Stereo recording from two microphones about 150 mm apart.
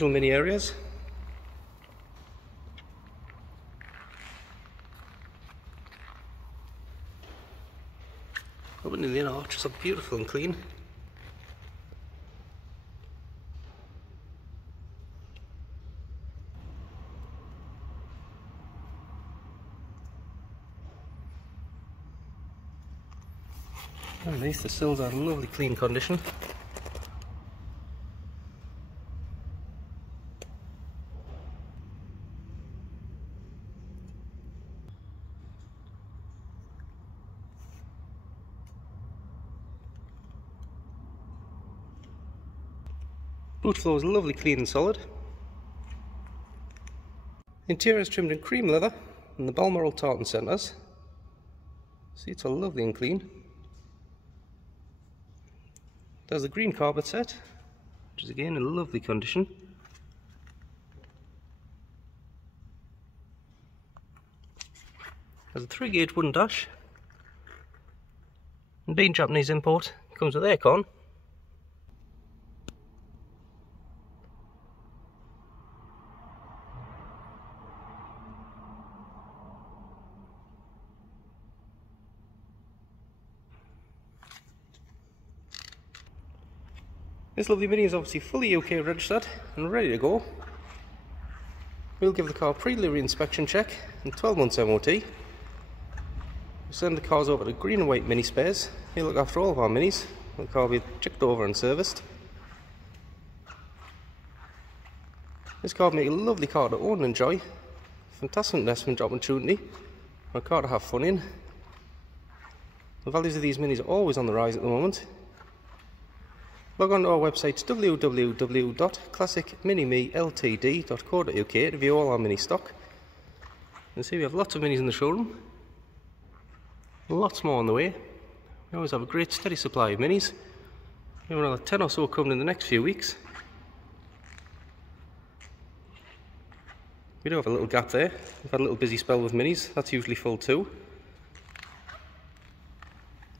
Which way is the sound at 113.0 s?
25° right (ahead or behind).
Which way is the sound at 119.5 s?
25° right (ahead or behind).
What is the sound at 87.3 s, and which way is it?
A man's voice, 15° right (ahead or behind).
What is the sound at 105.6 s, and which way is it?
Speech, 20° right (ahead or behind).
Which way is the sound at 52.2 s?
25° right (ahead or behind).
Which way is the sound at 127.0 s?
5° right (ahead or behind).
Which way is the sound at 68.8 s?
Centre (ahead or behind).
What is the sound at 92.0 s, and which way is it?
Speech, 25° right (ahead or behind).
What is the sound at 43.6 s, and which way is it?
A man's voice, 5° right (ahead or behind).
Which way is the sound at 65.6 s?
10° right (ahead or behind).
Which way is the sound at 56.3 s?
20° right (ahead or behind).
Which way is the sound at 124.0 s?
15° right (ahead or behind).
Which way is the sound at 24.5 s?
15° right (ahead or behind).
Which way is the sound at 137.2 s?
20° right (ahead or behind).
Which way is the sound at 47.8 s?
25° right (ahead or behind).